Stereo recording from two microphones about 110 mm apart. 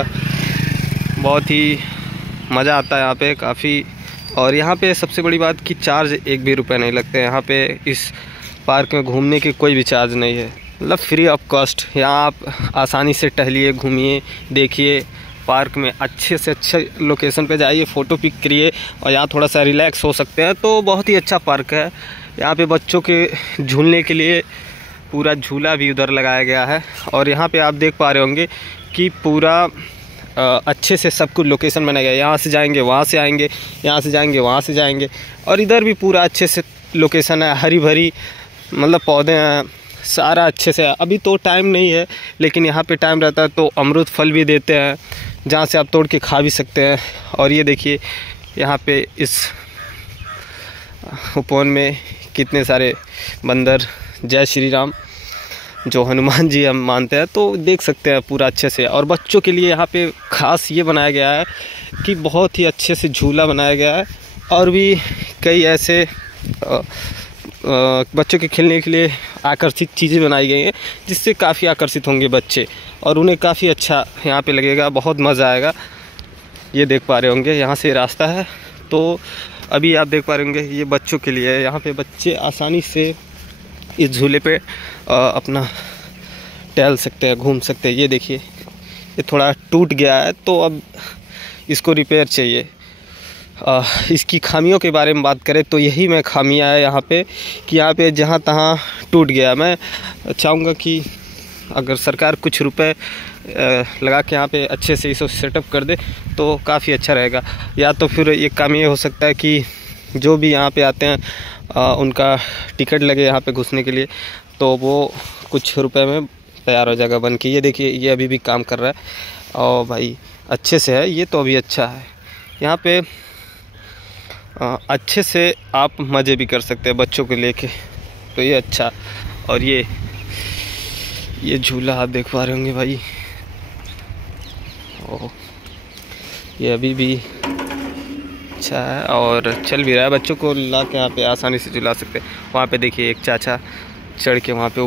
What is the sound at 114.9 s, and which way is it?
Speech, 50° left (ahead or behind).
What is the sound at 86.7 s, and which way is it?
Speech, 45° left (ahead or behind).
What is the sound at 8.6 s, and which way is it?
Speech, 35° left (ahead or behind).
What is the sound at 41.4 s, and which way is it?
Speech, 70° left (ahead or behind).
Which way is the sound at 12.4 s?
45° left (ahead or behind).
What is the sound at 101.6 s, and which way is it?
Speech, 55° left (ahead or behind).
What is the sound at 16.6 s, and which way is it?
Speech, 40° left (ahead or behind).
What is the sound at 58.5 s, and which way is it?
Speech, 30° left (ahead or behind).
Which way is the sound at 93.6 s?
50° left (ahead or behind).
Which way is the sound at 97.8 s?
35° left (ahead or behind).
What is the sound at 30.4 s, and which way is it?
Speech, 45° left (ahead or behind).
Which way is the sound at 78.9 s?
Centre (ahead or behind).